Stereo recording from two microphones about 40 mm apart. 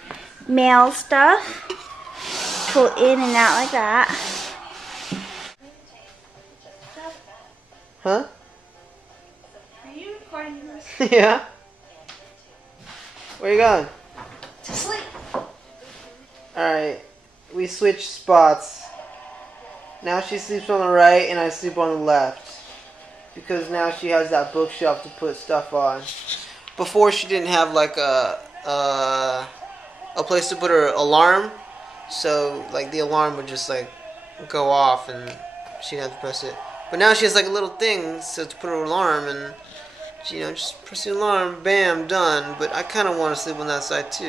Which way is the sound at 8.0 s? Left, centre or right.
Right.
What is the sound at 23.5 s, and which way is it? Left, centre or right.
Speech, left.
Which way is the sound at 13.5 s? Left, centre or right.
Centre.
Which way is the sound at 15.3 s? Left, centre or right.
Centre.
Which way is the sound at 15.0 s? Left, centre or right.
Centre.